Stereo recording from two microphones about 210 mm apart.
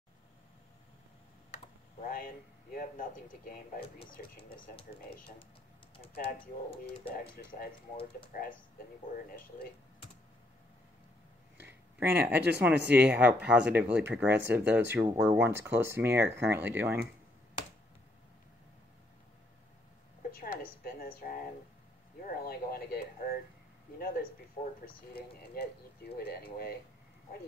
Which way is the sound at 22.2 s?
45° left (ahead or behind).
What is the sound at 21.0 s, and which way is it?
Speech, 40° left (ahead or behind).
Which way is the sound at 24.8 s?
45° left (ahead or behind).